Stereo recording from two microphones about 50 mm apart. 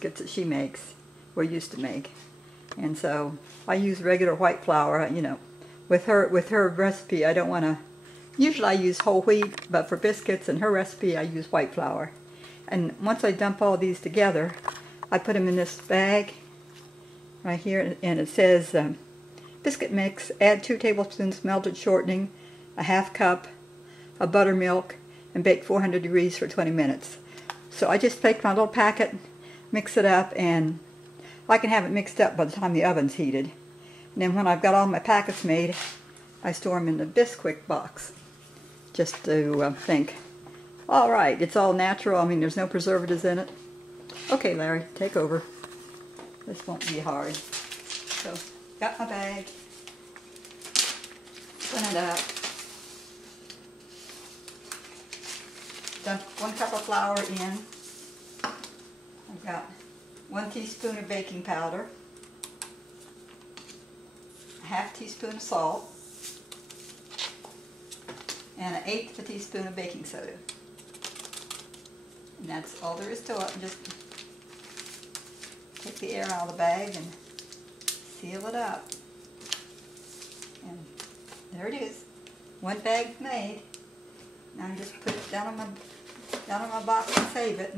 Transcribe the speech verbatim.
that she makes, or used to make. And so I use regular white flour. You know, with her with her recipe, I don't want to. Usually I use whole wheat, but for biscuits and her recipe, I use white flour. And once I dump all these together, I put them in this bag right here, and it says um, biscuit mix. Add two tablespoons melted shortening, a half cup of buttermilk, and bake four hundred degrees for twenty minutes. So I just take my little packet, mix it up, and I can have it mixed up by the time the oven's heated. And then when I've got all my packets made, I store them in the Bisquick box, just to uh, think, all right, it's all natural. I mean, there's no preservatives in it. Okay, Larry, take over. This won't be hard. So, got my bag. Open it up. Dump one cup of flour in. I've got one teaspoon of baking powder, a half teaspoon of salt, and an eighth of a teaspoon of baking soda. And that's all there is to it. Just take the air out of the bag and seal it up. And there it is. One bag made. Now I just put it down on my down on my box and save it.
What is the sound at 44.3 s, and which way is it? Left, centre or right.
Speech, left.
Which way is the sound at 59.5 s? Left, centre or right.
Centre.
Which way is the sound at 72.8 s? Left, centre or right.
Centre.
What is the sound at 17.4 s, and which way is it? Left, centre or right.
Speech, centre.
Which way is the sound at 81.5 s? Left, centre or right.
Centre.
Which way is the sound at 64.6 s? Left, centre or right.
Centre.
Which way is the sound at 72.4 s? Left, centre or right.
Centre.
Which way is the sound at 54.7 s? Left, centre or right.
Centre.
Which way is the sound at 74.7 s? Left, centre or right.
Centre.